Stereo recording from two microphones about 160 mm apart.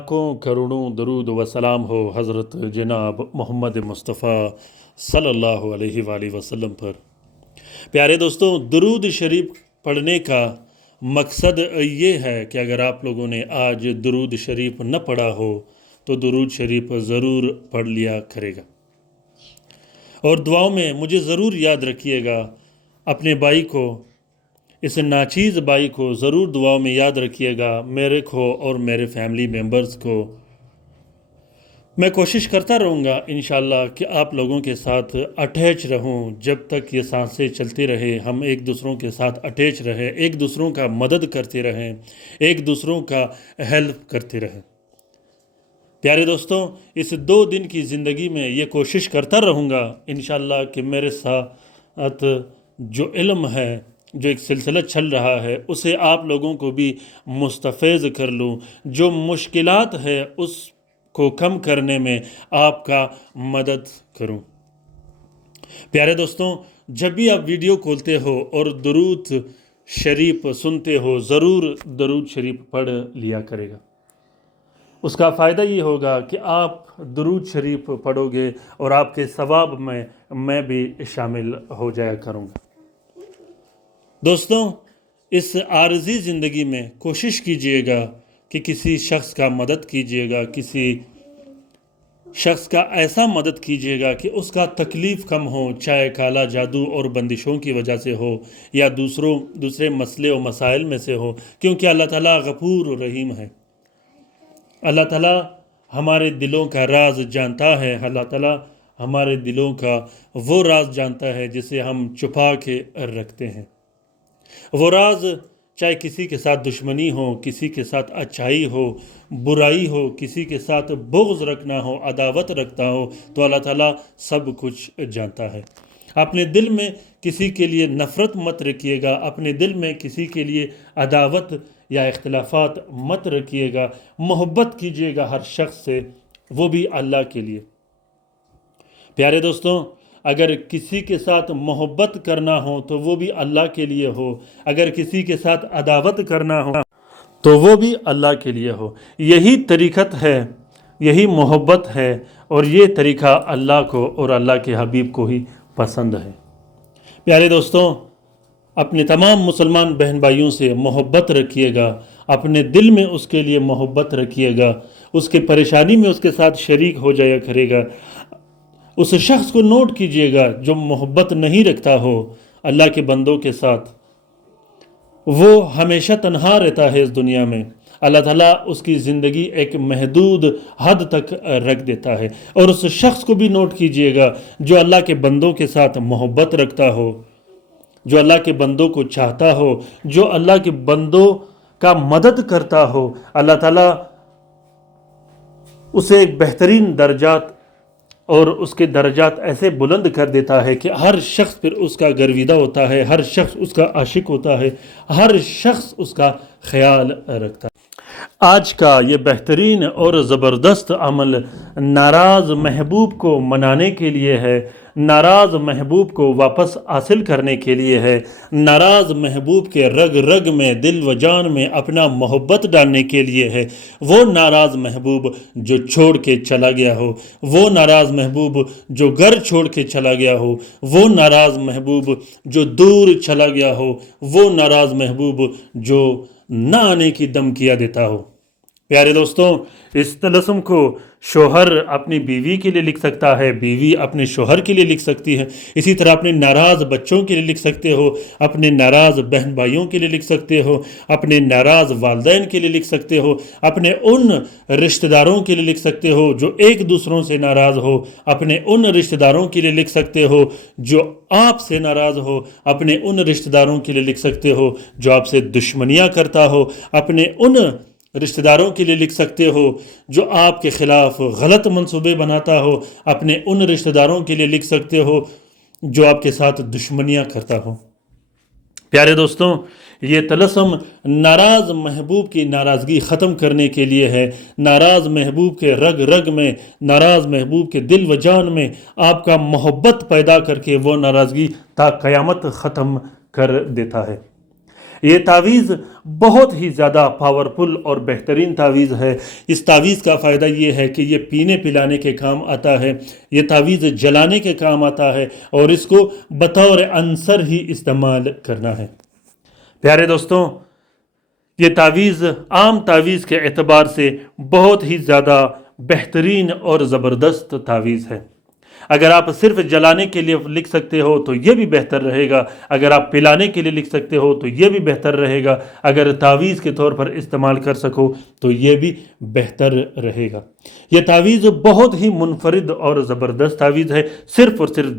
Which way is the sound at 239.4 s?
60° left (ahead or behind).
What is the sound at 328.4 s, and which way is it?
Speech, 45° left (ahead or behind).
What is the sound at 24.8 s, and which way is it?
Speech, 60° left (ahead or behind).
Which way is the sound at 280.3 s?
15° left (ahead or behind).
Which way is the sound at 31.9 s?
65° left (ahead or behind).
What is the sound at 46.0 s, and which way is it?
Speech, 60° left (ahead or behind).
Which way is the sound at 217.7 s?
20° left (ahead or behind).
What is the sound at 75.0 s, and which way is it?
A man's voice, 30° left (ahead or behind).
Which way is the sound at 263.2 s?
60° left (ahead or behind).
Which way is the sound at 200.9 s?
45° left (ahead or behind).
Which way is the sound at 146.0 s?
30° left (ahead or behind).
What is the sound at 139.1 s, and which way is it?
A man's voice, 55° left (ahead or behind).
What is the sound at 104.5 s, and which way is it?
A man's voice, 65° left (ahead or behind).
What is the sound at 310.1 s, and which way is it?
A man's voice, centre (ahead or behind).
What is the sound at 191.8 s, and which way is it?
A man's voice, 30° left (ahead or behind).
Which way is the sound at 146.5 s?
10° left (ahead or behind).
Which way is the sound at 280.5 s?
40° left (ahead or behind).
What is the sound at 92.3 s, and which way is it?
A man's voice, 65° left (ahead or behind).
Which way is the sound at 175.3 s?
55° left (ahead or behind).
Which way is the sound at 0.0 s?
30° left (ahead or behind).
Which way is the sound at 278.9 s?
Centre (ahead or behind).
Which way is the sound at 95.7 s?
65° left (ahead or behind).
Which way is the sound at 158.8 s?
60° left (ahead or behind).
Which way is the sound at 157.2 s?
50° left (ahead or behind).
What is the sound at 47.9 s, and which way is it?
A man's voice, 55° left (ahead or behind).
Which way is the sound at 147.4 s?
35° left (ahead or behind).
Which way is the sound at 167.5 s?
55° left (ahead or behind).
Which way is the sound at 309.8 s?
10° left (ahead or behind).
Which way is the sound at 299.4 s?
55° left (ahead or behind).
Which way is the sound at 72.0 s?
40° left (ahead or behind).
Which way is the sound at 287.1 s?
60° left (ahead or behind).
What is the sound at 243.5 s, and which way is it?
Speech, 40° left (ahead or behind).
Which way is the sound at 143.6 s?
55° left (ahead or behind).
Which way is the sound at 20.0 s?
65° left (ahead or behind).